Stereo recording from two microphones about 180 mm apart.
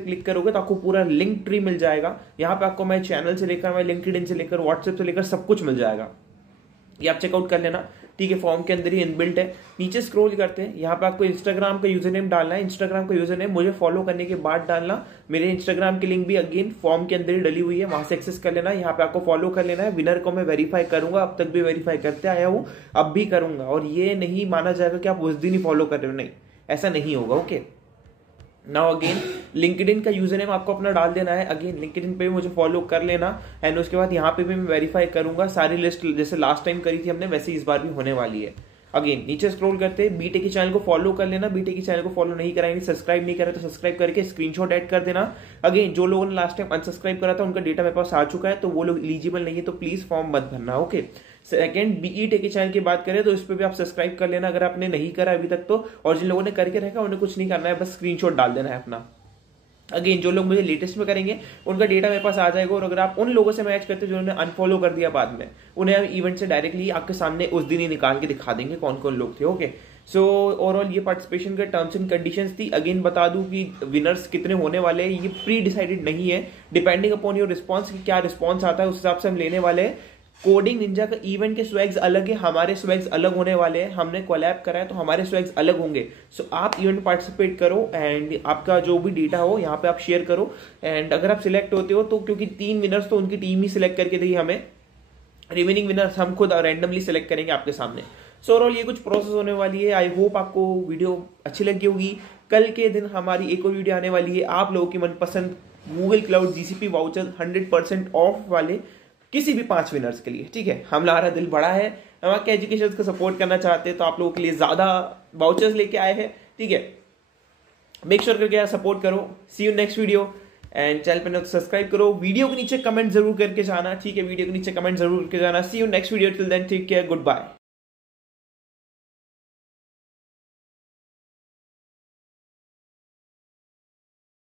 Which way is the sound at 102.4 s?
10° right (ahead or behind).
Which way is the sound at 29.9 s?
10° right (ahead or behind).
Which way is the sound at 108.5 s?
10° right (ahead or behind).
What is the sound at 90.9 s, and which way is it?
A man's voice, 10° right (ahead or behind).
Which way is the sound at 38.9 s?
15° right (ahead or behind).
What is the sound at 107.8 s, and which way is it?
Speech, 25° right (ahead or behind).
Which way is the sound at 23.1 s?
10° right (ahead or behind).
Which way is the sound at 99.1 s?
15° right (ahead or behind).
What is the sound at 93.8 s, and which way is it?
Speech, 30° right (ahead or behind).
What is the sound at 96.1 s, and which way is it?
A man's voice, 10° right (ahead or behind).